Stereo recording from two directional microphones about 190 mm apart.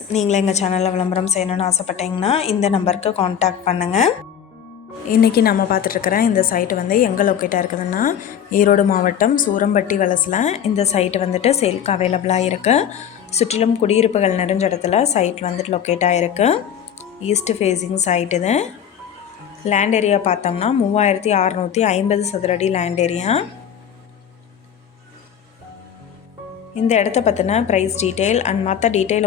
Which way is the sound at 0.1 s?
35° left (ahead or behind).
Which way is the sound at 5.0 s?
55° left (ahead or behind).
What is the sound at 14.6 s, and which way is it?
A woman's voice, 35° left (ahead or behind).